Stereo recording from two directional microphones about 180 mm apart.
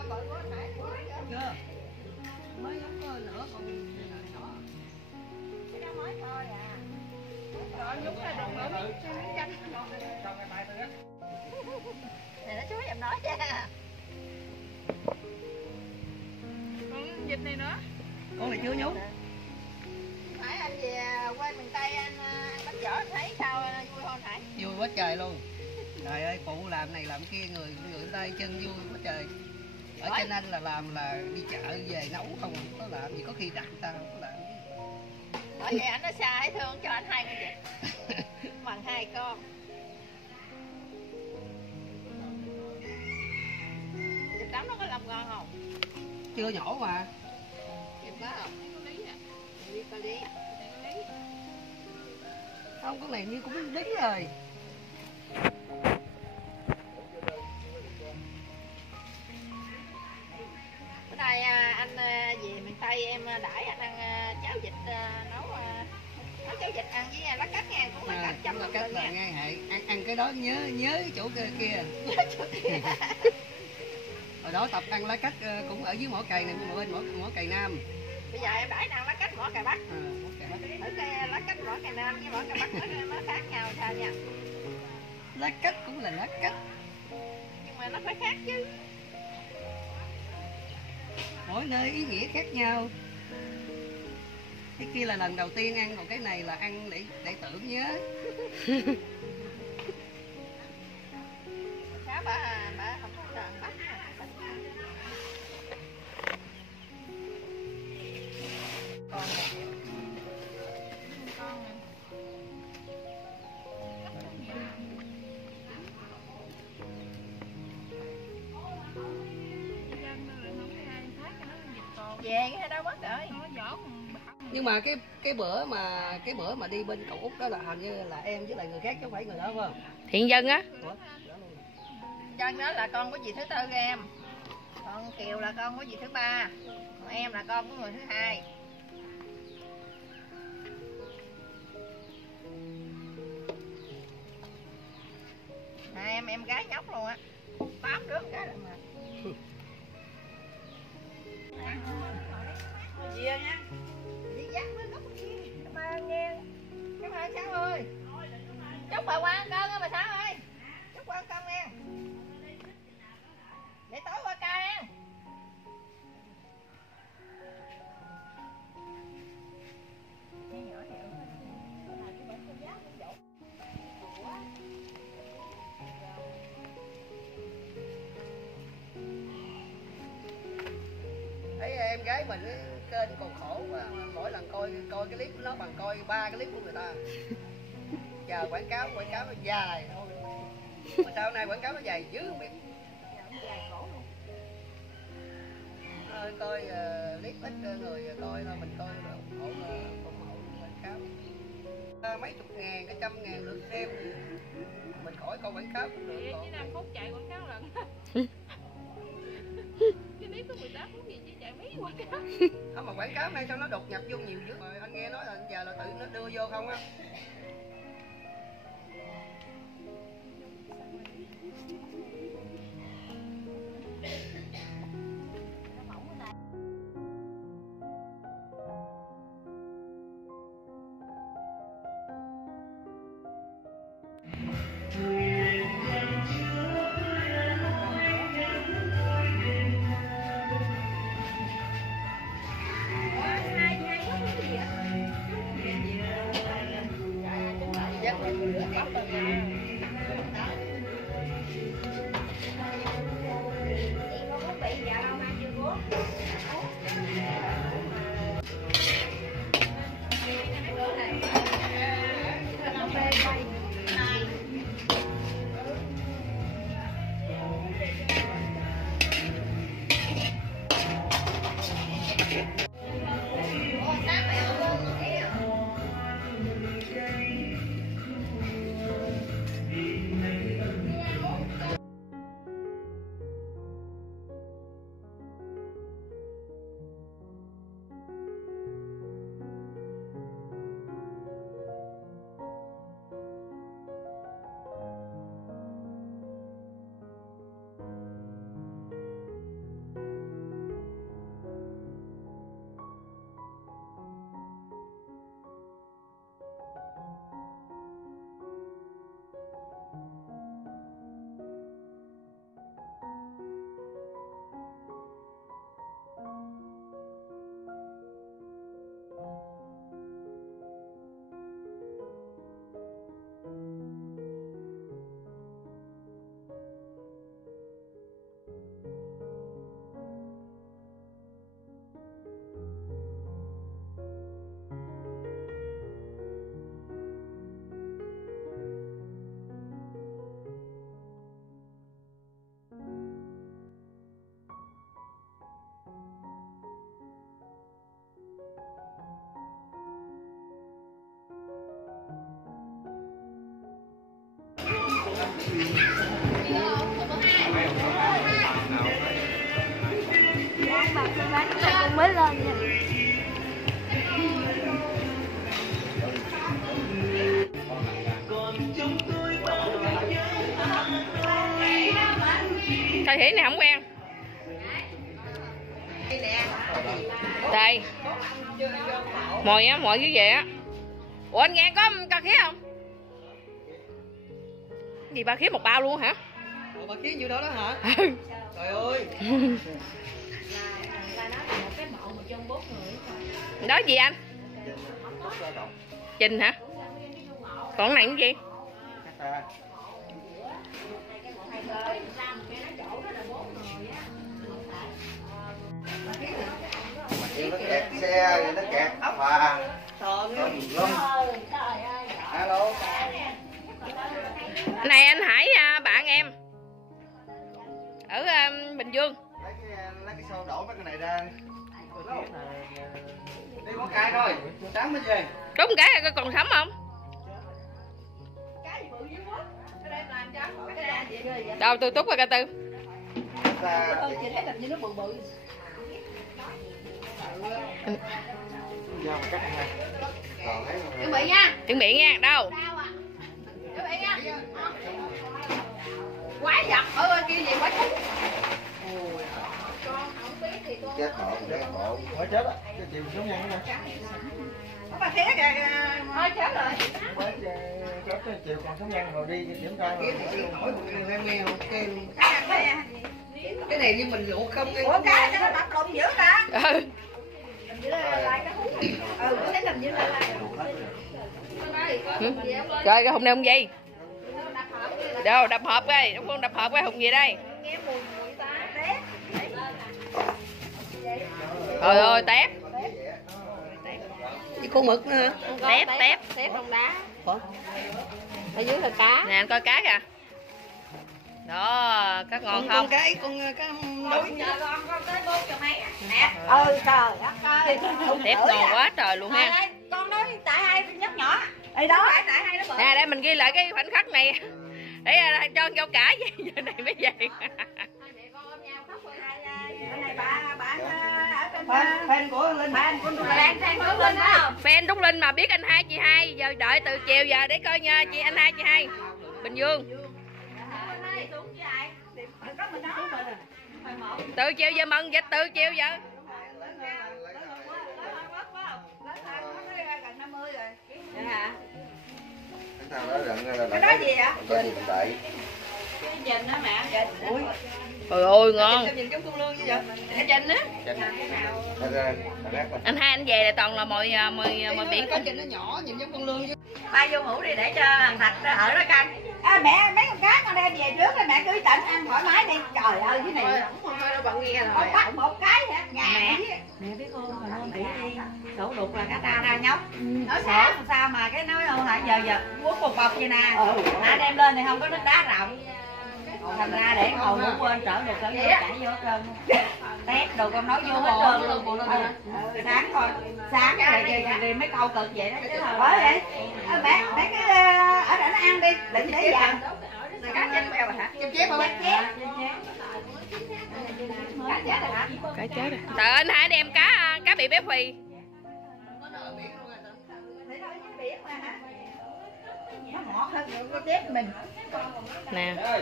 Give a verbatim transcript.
Chưa. Mới gấp nữa còn nhỏ. Cái đó mới thôi à. Rồi nhúng ra được nữa miếng chanh. Trong cái tay tôi á. Này nó chú em nói nha. Con vịt này nữa. Con này chưa nhúng. Phải anh về quay miền Tây anh ăn bánh giỏ thấy sao vui không Hải? Vui quá trời luôn. Trời ơi phụ làm này làm kia người người tay chân vui quá trời. Ở trên anh là làm là đi chợ về nấu không có làm gì, có khi đặt ta không có làm. Bởi vậy anh nó xa hay thương cho anh hai con vịt bằng hai con. Vịt đóng nó có làm ngon không? Chưa nhổ mà. Vịt đó không? Có lý à? Đi có lý. Không, con này như cũng lý rồi. Bữa nay anh về miền Tây em đãi anh ăn cháo vịt nấu nấu cháo vịt ăn với lá cắt nha, cũng lá cắt chấm lá cắt là nghe hệ ăn ăn cái đó nhớ nhớ chỗ kia kia. Chỗ kia. Hồi đó tập ăn lá cắt cũng ở dưới mỏ cày này, bên mỏ mỏ cày Nam. Bây giờ em đãi ăn lá cắt mỏ cày Bắc. À, mỏ cày Bắc. Thử cái lá cắt mỏ cày Nam với mỏ cày Bắc nó khác nhau sao nha. Lá cắt cũng là lá cắt. Nhưng mà nó phải khác chứ. Mỗi nơi ý nghĩa khác nhau. Cái kia là lần đầu tiên ăn, còn cái này là ăn để để tưởng nhớ. Cá bà bà không có đàn bắt. Con con về cái đâu mất rồi. Nhưng mà cái cái bữa mà cái bữa mà đi bên cậu Út đó là hình như là em với lại người khác chứ không phải người đó phải không? Thiện Dân á. Dân đó là con của dì thứ tư em. Còn Kiều là con của dì thứ ba. Còn em là con của người thứ hai. À, em em gái nhóc luôn á. Tám đứa cái rồi mà. Gì nha. Đi dắt với gốc kia. Cảm ơn nghe. Cảm ơn Sáu ơi. Chúc bà qua ăn cơm á bà Sáu ơi. Chúc qua ăn cơm nha. Để tối qua ca nha. Thấy em gái mình cái kênh còn khổ quá, mỗi lần coi coi cái clip của nó bằng coi ba cái clip của người ta. Chờ quảng cáo quảng cáo nó dài thôi, mà sao nay quảng cáo nó dài dữ không biết. Thôi coi uh, clip ít người coi thôi, mình coi ủng hộ ủng hộ quảng cáo. À, mấy chục ngàn, cái trăm ngàn lượt xem mình khỏi coi quảng cáo cũng được. Chứ năm phút chạy quảng cáo lần. Cái clip có mười tám phút gì chứ chạy mấy quảng cáo. Không mà quảng cáo này sao nó đột nhập vô nhiều dữ rồi, anh nghe nói là giờ là tự nó đưa vô không á. Con mới lên nha. Thầy Hiển này không quen. Đây. Mồi á, mồi cái gì á. Ủa anh Ngang có cà khía không? Gì ba khía một bao luôn hả? Ủa ba khía nhiêu đó đó hả? Trời ơi. Đó gì anh? Trình hả? Còn này cái gì? Nó kẹt xe rồi nó kẹt ốc à. Alo. Này anh Hải bạn em ở Bình Dương. Lấy cái, lấy cái xô đổ mấy cái này ra. Đi có cái thôi, sáng mới về. Đúng cái hay còn sắm không? Cái gì bự dữ quá. Cái đây làm cho. Cái đây gì vậy? Đâu tôi túc rồi ca Tư. Tôi chỉ thấy làm như nó bự bự. Chuẩn bị nha. Chuẩn bị nha. Đâu? Chuẩn bị nha. Quái vật ở kia gì quái thú. Chết hộ, chết hộ. Mới chết á, cái chiều xuống nhanh đó nè. Có bà khía kìa. Thôi chết rồi. Mới chết cái chiều còn xuống nhanh rồi đi kiểm tra rồi. Hỏi một người hay nghe không? Cái này như mình luộc không? Ủa cái cho nó đập lộn dữ ta. Ừ. Làm như là lai cái hú. Ừ, thấy làm như là lai. Trời cái hùng này hùng gì? Đâu đập hộp đây, đúng không? Đập hộp cái hùng gì đây? Nghe mùi mùi ta. Trời ơi tép. Cái con mực nữa hả? Tép tép tép trong đá. Ủa? Ở dưới là cá. Nè anh coi cá kìa. Đó, cá ngon con, không? Con cái con cá đối. Con con tới bốn cho mấy. Nè. Ừ trời ơi. Tép ngon quá trời luôn ha. Con nói tại hai nhóc nhỏ. Đây đó, tại tại hai nó bự. Nè đây mình ghi lại cái khoảnh khắc này. Để cho rau cả vậy giờ này mới về. Fan của Linh, fan của Trúc Linh đó. Fan Trúc Linh mà biết anh hai chị hai, giờ đợi từ chiều giờ để coi nha chị anh hai chị hai. Bình Dương. Từ chiều giờ mừng dịch từ chiều giờ. Cái đó gì vậy? Cái dình đó mẹ. Trời ơi ngon. Nhìn giống con lương như vậy. Cái chanh á. Anh hai anh về là toàn là mồi mồi mồi biển. Cái chanh nó nhỏ nhìn giống con lương. Ba vô ngủ đi để cho thằng Thạch ở đó canh. À, mẹ mấy con cá con đem về trước rồi mẹ cứ tận ăn thoải mái đi. Trời ơi cái này không thôi đâu bạn nghe rồi. Bắt một cái hả? Mẹ. Mẹ biết không, hồi hôm bị sổ đục là cá ta ra nhóc. Nói sao sao mà cái nói không hả giờ giờ quất một bọc vậy nè. Ai đem lên thì không có nước đá rộng. Thành ra để ngồi ngủ quên trở được trở vô chảy vô hết trơn. Tét đồ con nói vô hết trơn luôn. Sáng thôi. Sáng rồi thì mấy câu cực vậy đó chứ thôi. Bởi vậy. Mẹ mẹ cứ ở đó nó ăn đi. Định để dặn. Cá chết bèo hả? Chép chép hả bác? Cá chết rồi hả? Cá chết rồi. Trời ơi anh Hải đem cá cá bị béo phì. Nó ngọt hơn cái chép mình. Nè.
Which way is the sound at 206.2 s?
Centre (ahead or behind).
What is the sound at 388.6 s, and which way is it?
A woman's voice, 35° right (ahead or behind).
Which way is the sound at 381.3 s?
5° right (ahead or behind).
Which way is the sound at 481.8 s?
Centre (ahead or behind).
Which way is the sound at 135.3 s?
5° left (ahead or behind).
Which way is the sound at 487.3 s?
50° right (ahead or behind).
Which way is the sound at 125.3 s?
25° right (ahead or behind).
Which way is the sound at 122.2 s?
5° left (ahead or behind).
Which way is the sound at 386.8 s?
35° right (ahead or behind).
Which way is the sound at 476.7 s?
Centre (ahead or behind).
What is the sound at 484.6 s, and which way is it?
Speech, 55° right (ahead or behind).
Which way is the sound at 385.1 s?
15° right (ahead or behind).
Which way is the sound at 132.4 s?
5° left (ahead or behind).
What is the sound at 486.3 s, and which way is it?
A woman's voice, 30° right (ahead or behind).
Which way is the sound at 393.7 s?
5° right (ahead or behind).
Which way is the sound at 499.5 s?
25° left (ahead or behind).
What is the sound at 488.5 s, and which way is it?
Speech, 30° right (ahead or behind).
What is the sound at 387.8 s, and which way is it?
A woman's voice, 15° right (ahead or behind).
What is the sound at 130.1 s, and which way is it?
A woman's voice, centre (ahead or behind).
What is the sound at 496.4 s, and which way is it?
Speech, 20° left (ahead or behind).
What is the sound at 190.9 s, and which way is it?
Speech, 10° right (ahead or behind).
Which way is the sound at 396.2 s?
5° right (ahead or behind).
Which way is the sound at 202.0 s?
15° right (ahead or behind).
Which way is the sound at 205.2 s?
15° right (ahead or behind).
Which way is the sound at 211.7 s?
Centre (ahead or behind).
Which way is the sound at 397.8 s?
15° right (ahead or behind).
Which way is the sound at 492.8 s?
35° right (ahead or behind).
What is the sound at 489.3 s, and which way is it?
Speech, centre (ahead or behind).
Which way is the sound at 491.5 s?
5° left (ahead or behind).